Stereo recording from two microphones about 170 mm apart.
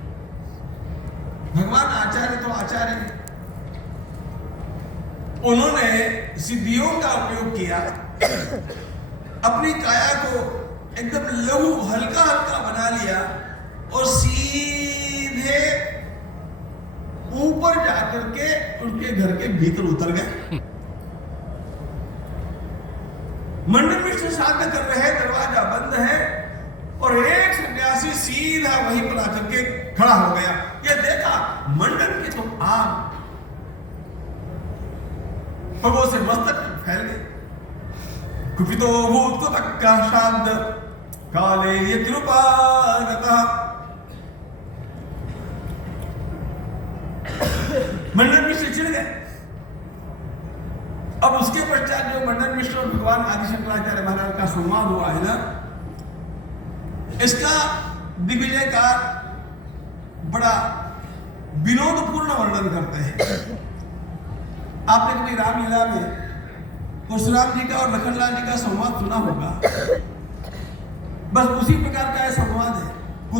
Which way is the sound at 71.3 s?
20° right (ahead or behind).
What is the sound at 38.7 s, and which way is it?
Speech, 25° right (ahead or behind).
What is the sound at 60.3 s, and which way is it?
A man's voice, 20° right (ahead or behind).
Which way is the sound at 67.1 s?
25° right (ahead or behind).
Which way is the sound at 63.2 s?
Centre (ahead or behind).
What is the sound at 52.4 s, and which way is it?
Speech, 25° right (ahead or behind).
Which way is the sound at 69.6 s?
10° right (ahead or behind).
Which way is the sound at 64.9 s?
25° right (ahead or behind).